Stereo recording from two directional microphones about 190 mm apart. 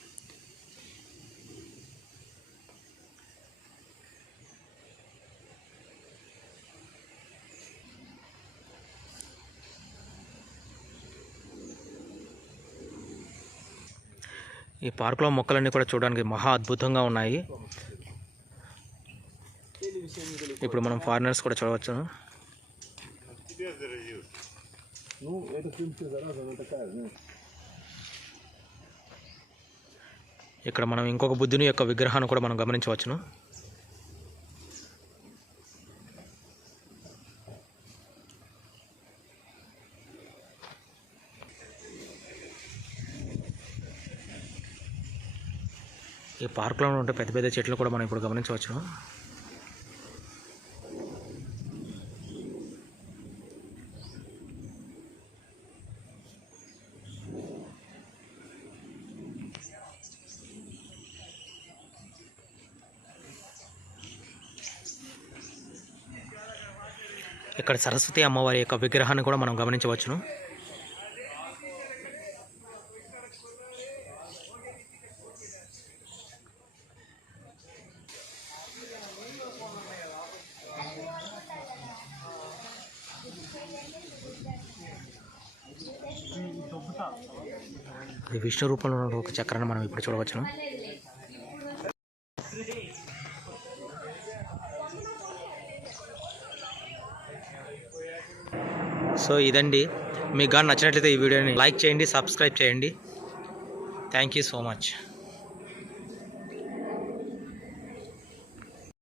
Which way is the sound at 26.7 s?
45° right (ahead or behind).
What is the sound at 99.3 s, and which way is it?
Speech, 5° left (ahead or behind).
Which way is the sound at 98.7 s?
25° right (ahead or behind).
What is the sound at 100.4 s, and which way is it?
Speech, 5° left (ahead or behind).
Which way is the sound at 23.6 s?
5° left (ahead or behind).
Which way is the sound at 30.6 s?
10° left (ahead or behind).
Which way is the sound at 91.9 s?
50° left (ahead or behind).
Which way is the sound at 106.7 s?
35° right (ahead or behind).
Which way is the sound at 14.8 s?
5° left (ahead or behind).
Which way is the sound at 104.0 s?
5° left (ahead or behind).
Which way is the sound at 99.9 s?
25° right (ahead or behind).